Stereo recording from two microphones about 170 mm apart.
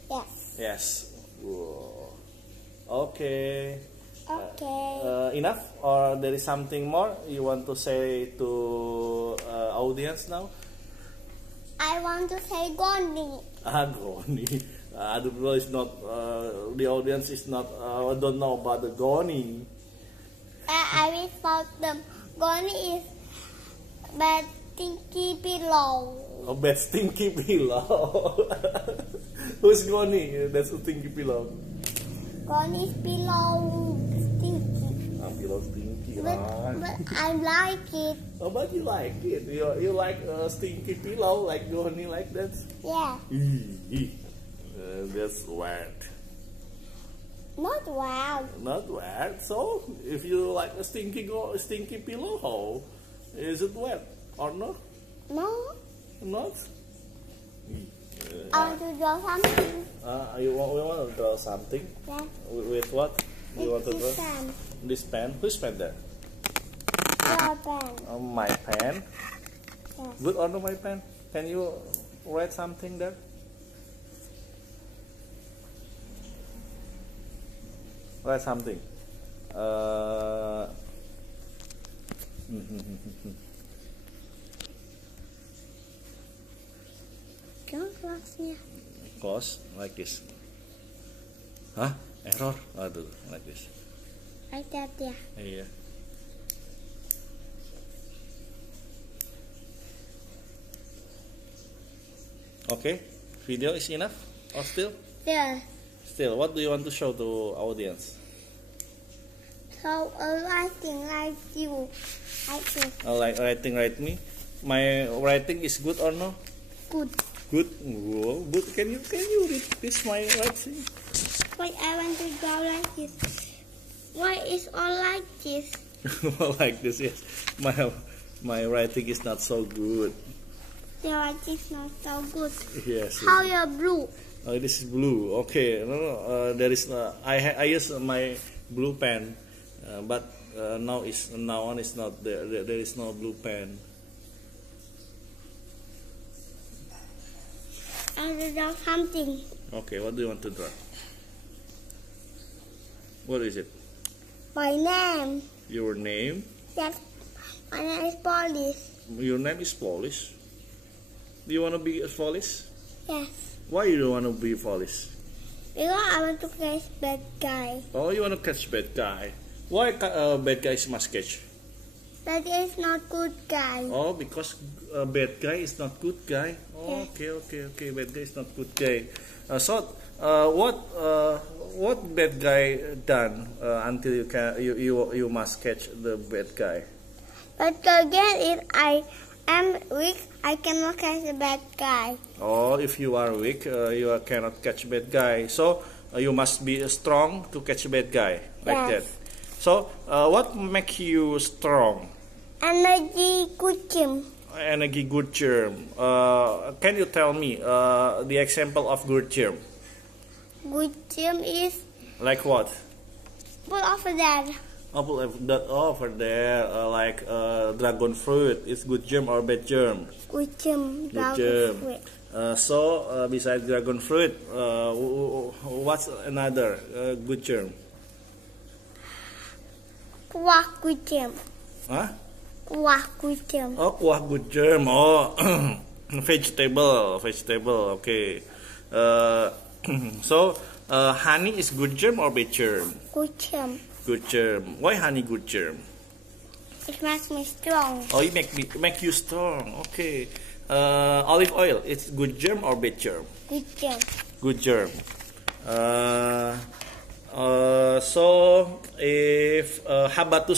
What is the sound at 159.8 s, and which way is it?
Speech, 5° right (ahead or behind).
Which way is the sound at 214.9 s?
40° right (ahead or behind).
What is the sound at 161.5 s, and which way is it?
A man's voice, 40° right (ahead or behind).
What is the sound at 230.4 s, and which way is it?
A child's voice, 10° left (ahead or behind).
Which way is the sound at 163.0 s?
30° left (ahead or behind).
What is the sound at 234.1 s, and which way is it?
A man's voice, 5° right (ahead or behind).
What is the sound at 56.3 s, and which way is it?
A man's voice, 15° right (ahead or behind).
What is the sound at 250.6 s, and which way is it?
Mantra, 45° right (ahead or behind).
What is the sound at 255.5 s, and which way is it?
Mantra, 25° right (ahead or behind).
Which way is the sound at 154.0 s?
20° left (ahead or behind).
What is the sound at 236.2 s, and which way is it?
A man's voice, 5° right (ahead or behind).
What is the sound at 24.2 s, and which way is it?
Speech, 10° right (ahead or behind).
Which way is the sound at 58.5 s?
10° right (ahead or behind).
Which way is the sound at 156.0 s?
40° right (ahead or behind).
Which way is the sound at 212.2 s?
25° right (ahead or behind).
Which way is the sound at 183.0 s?
25° right (ahead or behind).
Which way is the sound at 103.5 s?
Centre (ahead or behind).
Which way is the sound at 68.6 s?
5° right (ahead or behind).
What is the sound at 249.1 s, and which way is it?
Mantra, 40° right (ahead or behind).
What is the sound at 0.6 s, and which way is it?
A child's voice, 5° right (ahead or behind).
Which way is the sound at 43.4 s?
10° right (ahead or behind).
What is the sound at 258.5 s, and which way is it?
Mantra, 5° right (ahead or behind).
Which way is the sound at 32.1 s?
15° right (ahead or behind).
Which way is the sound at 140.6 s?
15° left (ahead or behind).